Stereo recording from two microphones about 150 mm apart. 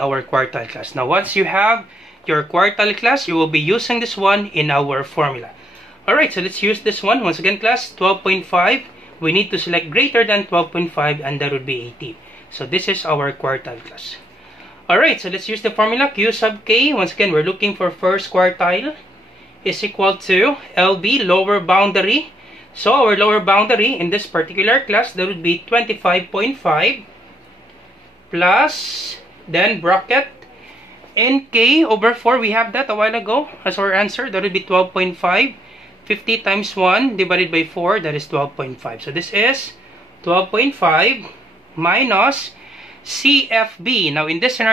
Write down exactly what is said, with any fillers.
our quartile class. Now, once you have your quartile class, you will be using this one in our formula. Alright, so let's use this one. Once again, class, twelve point five. We need to select greater than twelve point five, and that would be eighty. So this is our quartile class. Alright, so let's use the formula. Q sub k. Once again, we're looking for first quartile is equal to L B, lower boundary. So our lower boundary in this particular class, that would be twenty-five point five plus, then bracket, N K over four. We have that a while ago as our answer. That would be twelve point five. fifty times one divided by four, that is twelve point five. So this is twelve point five minus C F B. Now in this scenario,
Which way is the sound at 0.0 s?
5° right (ahead or behind).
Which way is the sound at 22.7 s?
5° left (ahead or behind).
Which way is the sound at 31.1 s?
25° right (ahead or behind).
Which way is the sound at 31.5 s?
5° right (ahead or behind).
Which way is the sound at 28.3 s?
Centre (ahead or behind).